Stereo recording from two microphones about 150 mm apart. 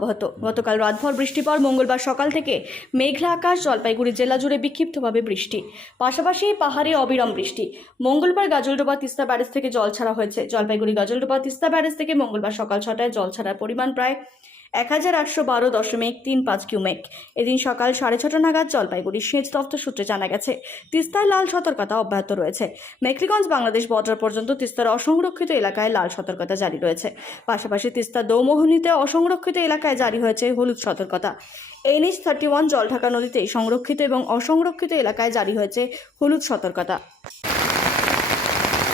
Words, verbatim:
অব্যাহত। গতকাল রাতভর বৃষ্টির পর মঙ্গলবার সকাল থেকে মেঘলা আকাশ, জলপাইগুড়ি জেলা জুড়ে বিক্ষিপ্তভাবে বৃষ্টি, পাশাপাশি পাহাড়ে অবিরাম বৃষ্টি। মঙ্গলবার গাজলডোবা তিস্তা ব্যারেজ থেকে জল ছাড়া হয়েছে। জলপাইগুড়ি গাজলডোবা তিস্তা ব্যারেজ থেকে মঙ্গলবার সকাল ছটায় জল ছাড়ার পরিমাণ প্রায় এক হাজার আটশো বারো দশমিক তিন পাঁচ কিউমেক। এদিন সকাল সাড়ে ছটা নাগাদ জলপাইগুড়ি সেচ দপ্তর সূত্রে জানা গেছে, তিস্তায় লাল সতর্কতা অব্যাহত রয়েছে। মেখলিগঞ্জ বাংলাদেশ বর্ডার পর্যন্ত তিস্তার অসংরক্ষিত এলাকায় লাল সতর্কতা জারি রয়েছে। পাশাপাশি তিস্তা দৌমোহনীতে অসংরক্ষিত এলাকায় জারি হয়েছে হলুদ সতর্কতা। এনএইচ থার্টি ওয়ান জলঢাকা নদীতে সংরক্ষিত এবং অসংরক্ষিত এলাকায় জারি হয়েছে হলুদ সতর্কতা।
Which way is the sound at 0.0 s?
10° left (ahead or behind).